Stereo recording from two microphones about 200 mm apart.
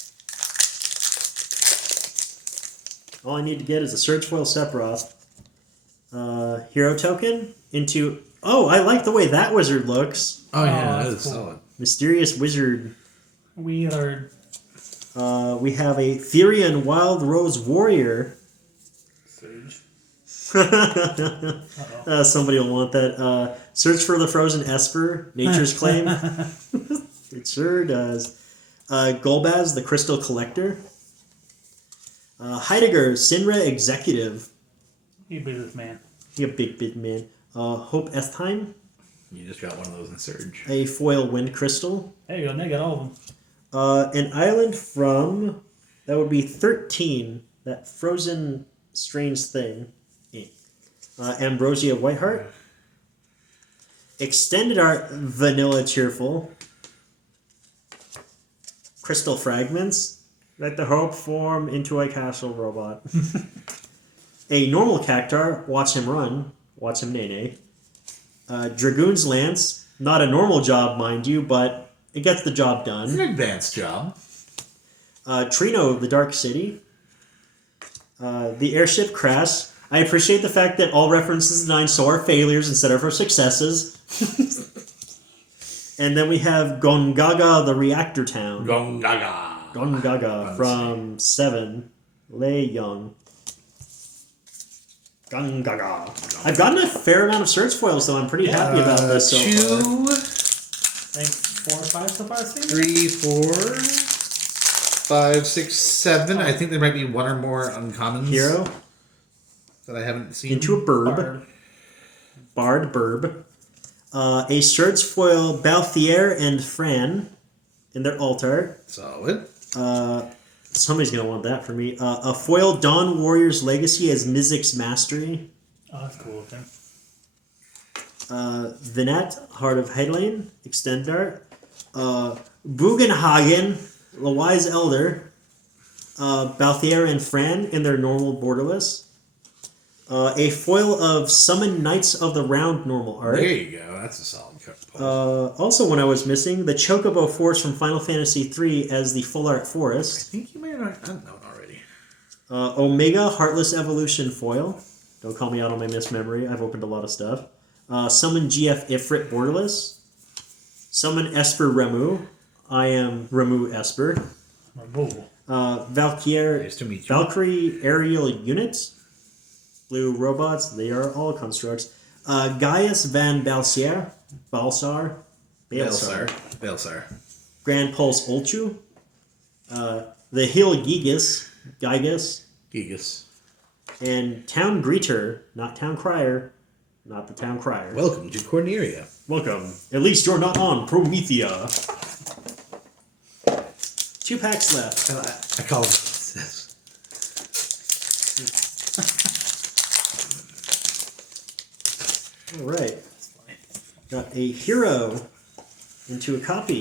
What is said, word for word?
All I need to get is a Surge Foil Sephiroth uh, hero token into... Oh, I like the way that wizard looks. Oh, yeah, oh, that is cool. Solid. Mysterious Wizard. Wizard. Uh, we have a Therian Wild Rose Warrior. Sage. uh, somebody will want that. Uh, Search for the Frozen Esper. Nature's Claim. It sure does. Uh, Golbaz, the Crystal Collector. Uh, Heidegger, Sinra Executive. He a businessman. He a big, big man. Uh, Hope Estheim. You just got one of those in Surge. A foil Wind Crystal. There you go, now you got all of them. Uh, an island from, that would be thirteen, that Frozen Strange thing. Uh, Ambrosia Whiteheart. Extended Art Vanilla Cheerful. Crystal Fragments. Let the hope form into a castle robot. A normal Cactar. Watch him run. Watch him nay-nay. Uh, Dragoon's Lance. Not a normal job, mind you, but it gets the job done. It's an advanced job. Uh, Trino, the Dark City. Uh, the Airship Crash. I appreciate the fact that all references to Nine So are failures instead of our successes. And then we have Gongaga, the Reactor Town. Gongaga. Gongaga from Seven. Lei Young. Gongaga. I've gotten a fair amount of Surge Foils, so I'm pretty yeah, happy about this so two, far. I think four or five so far, I think? Three, four, five, six, seven. Oh. I think there might be one or more uncommons. Hero. That I haven't seen. Into a burb. Bard, Bard burb. Uh, a Surge Foil Balthier and Fran in their alt art. Solid. Uh, somebody's going to want that for me. Uh, a foil Dawn Warrior's Legacy as Mizzix's Mastery. Oh, that's cool. Okay. Uh, Vinette, Heart of Heidlane, Extend Art. Uh, Bugenhagen, the Wise Elder. Uh, Balthier and Fran in their normal borderless. Uh, a foil of Summon Knights of the Round normal art. There you go. That's a solid cut. Uh, also, one I was missing, the Chocobo Force from Final Fantasy three as the full art forest. I think you may have done that already. Uh, Omega Heartless Evolution foil. Don't call me out on my mismemory. I've opened a lot of stuff. Uh, Summon G F Ifrit borderless. Summon Esper Remu. I am Remu Esper. Remu. Uh, Valkyrie, nice to meet you. Valkyrie Aerial Units. Blue robots, they are all constructs. Uh, Gaius Van Balsier, Balsar, Balsar, Balsar, Grand Pulse Ulchu, uh, the Hill Gigas, Gigas, Gigas, and Town Greeter, not Town Crier, not the Town Crier. Welcome to Corneria. Welcome. At least you're not on Promethea. Two packs left. I, I call it this. All right. Got a hero into a copy.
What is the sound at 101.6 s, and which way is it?
Speech, 5° right (ahead or behind).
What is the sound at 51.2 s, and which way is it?
Speech, 20° left (ahead or behind).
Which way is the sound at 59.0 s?
20° left (ahead or behind).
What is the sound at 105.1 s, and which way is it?
Speech, centre (ahead or behind).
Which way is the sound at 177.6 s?
20° left (ahead or behind).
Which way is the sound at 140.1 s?
15° left (ahead or behind).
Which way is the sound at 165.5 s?
20° left (ahead or behind).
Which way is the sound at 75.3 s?
20° left (ahead or behind).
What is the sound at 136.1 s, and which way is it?
Speech, 20° left (ahead or behind).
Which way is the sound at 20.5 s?
20° left (ahead or behind).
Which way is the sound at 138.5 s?
20° left (ahead or behind).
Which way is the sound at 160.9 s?
20° left (ahead or behind).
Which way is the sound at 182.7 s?
5° left (ahead or behind).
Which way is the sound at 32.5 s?
15° left (ahead or behind).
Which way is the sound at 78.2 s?
20° left (ahead or behind).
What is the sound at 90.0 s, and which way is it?
Speech, 20° left (ahead or behind).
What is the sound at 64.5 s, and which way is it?
Speech, 20° left (ahead or behind).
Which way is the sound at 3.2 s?
15° left (ahead or behind).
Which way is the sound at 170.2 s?
20° left (ahead or behind).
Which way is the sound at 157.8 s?
20° left (ahead or behind).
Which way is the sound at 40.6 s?
20° left (ahead or behind).